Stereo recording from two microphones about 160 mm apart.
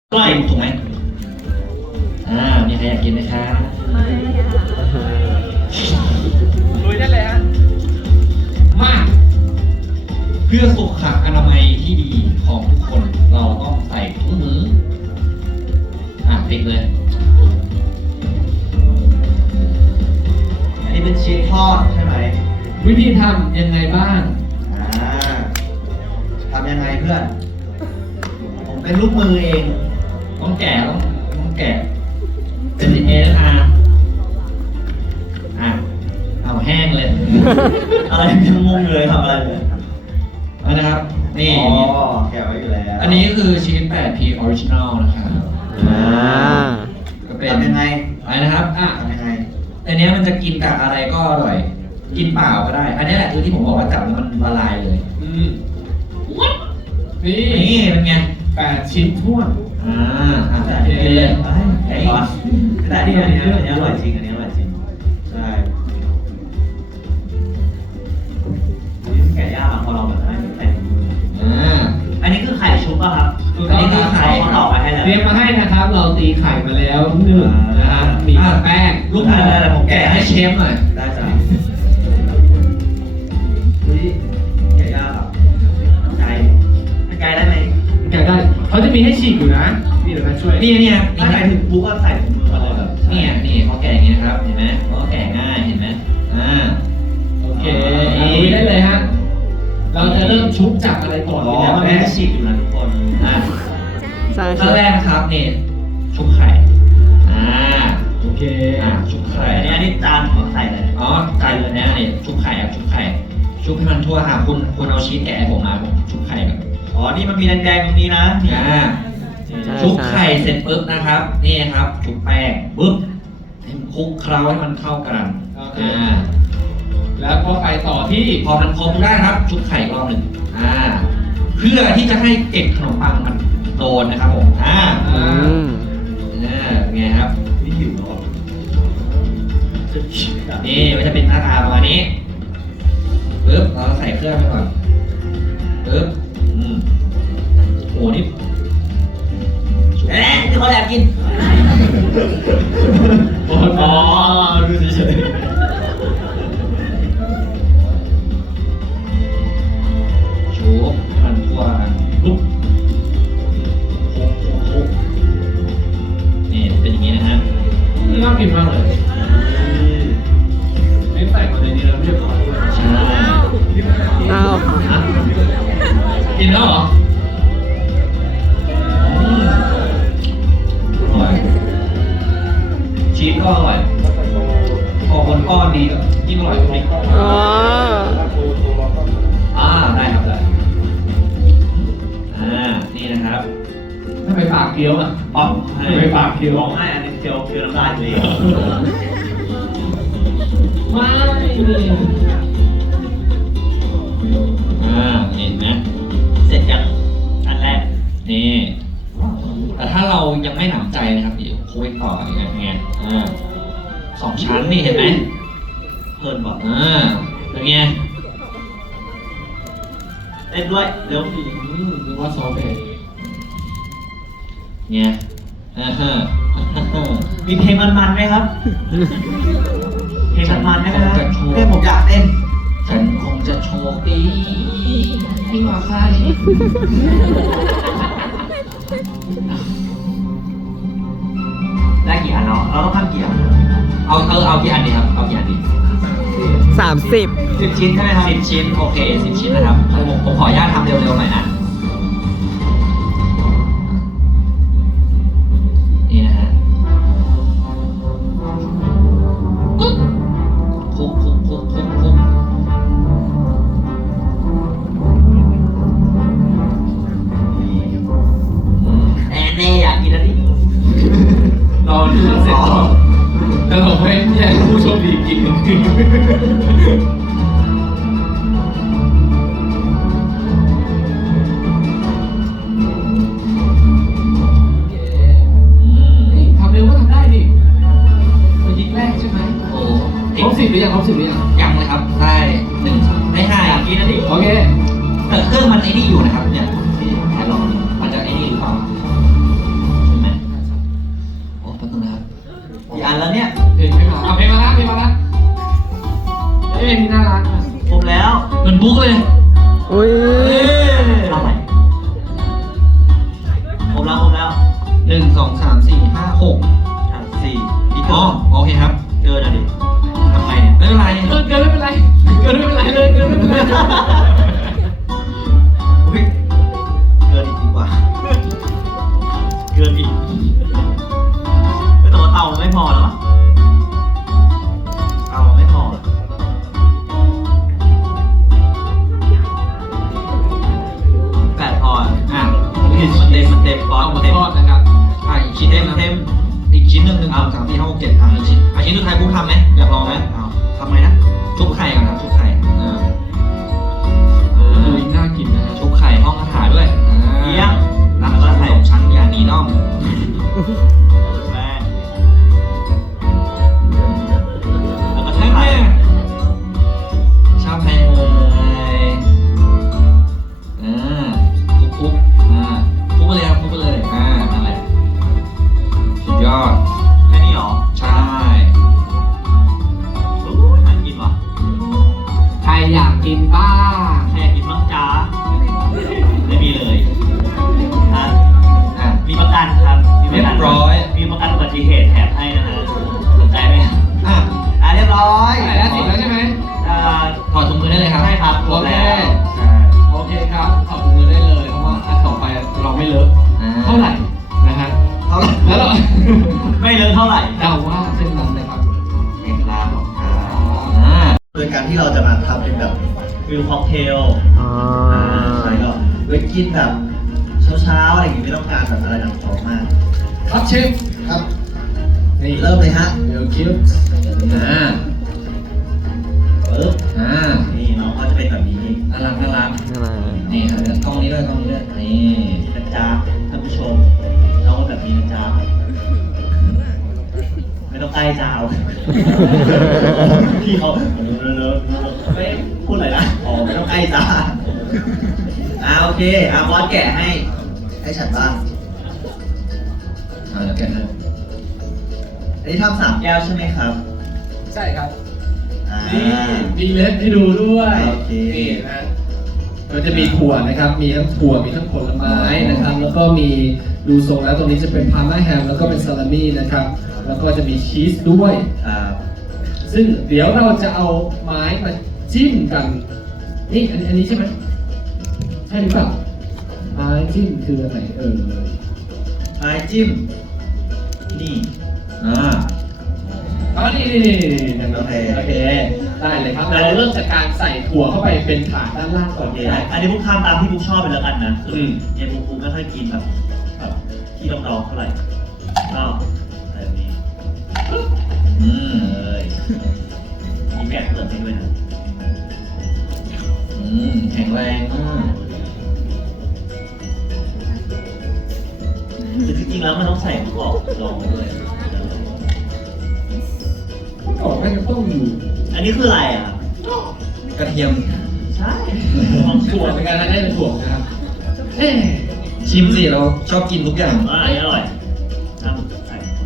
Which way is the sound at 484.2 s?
40° left (ahead or behind).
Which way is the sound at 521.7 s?
40° left (ahead or behind).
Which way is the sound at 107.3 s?
50° right (ahead or behind).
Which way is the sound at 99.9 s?
50° right (ahead or behind).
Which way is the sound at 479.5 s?
40° left (ahead or behind).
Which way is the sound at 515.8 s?
40° left (ahead or behind).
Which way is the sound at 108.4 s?
50° right (ahead or behind).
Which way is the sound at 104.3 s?
5° right (ahead or behind).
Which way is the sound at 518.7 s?
40° left (ahead or behind).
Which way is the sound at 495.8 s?
Centre (ahead or behind).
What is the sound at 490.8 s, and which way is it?
Speech, 40° left (ahead or behind).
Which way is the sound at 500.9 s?
40° left (ahead or behind).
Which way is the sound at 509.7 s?
40° left (ahead or behind).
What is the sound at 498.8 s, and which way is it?
Music, 40° left (ahead or behind).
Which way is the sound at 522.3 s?
40° left (ahead or behind).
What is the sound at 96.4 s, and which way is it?
Music, 50° right (ahead or behind).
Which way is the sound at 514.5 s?
40° left (ahead or behind).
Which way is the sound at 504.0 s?
40° left (ahead or behind).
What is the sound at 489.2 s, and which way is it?
A man's voice, 40° left (ahead or behind).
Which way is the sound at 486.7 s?
40° left (ahead or behind).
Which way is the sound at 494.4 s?
40° left (ahead or behind).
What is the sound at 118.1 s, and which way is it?
Music, 50° right (ahead or behind).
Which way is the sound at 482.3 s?
40° left (ahead or behind).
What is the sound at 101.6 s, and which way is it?
Music, 50° right (ahead or behind).